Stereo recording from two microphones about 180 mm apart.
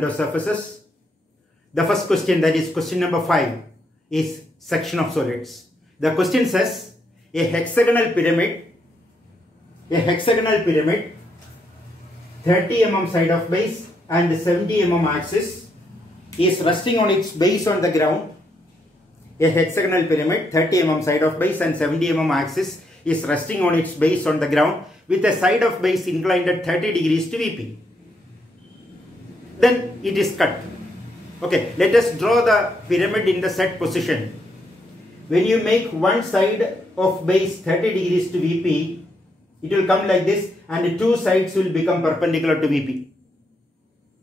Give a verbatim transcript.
surfaces. The first question, that is question number five, is section of solids. The question says a hexagonal pyramid, a hexagonal pyramid, thirty millimeter side of base and seventy millimeter axis is resting on its base on the ground. A hexagonal pyramid, thirty millimeter side of base and seventy millimeter axis is resting on its base on the ground with a side of base inclined at thirty degrees to V P. Then it is cut. Okay, let us draw the pyramid in the set position. When you make one side of base thirty degrees to V P, it will come like this and two sides will become perpendicular to V P.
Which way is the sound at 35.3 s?
Centre (ahead or behind).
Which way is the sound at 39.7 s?
Centre (ahead or behind).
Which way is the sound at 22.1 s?
Centre (ahead or behind).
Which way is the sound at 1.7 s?
Centre (ahead or behind).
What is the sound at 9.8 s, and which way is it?
Speech, 25° left (ahead or behind).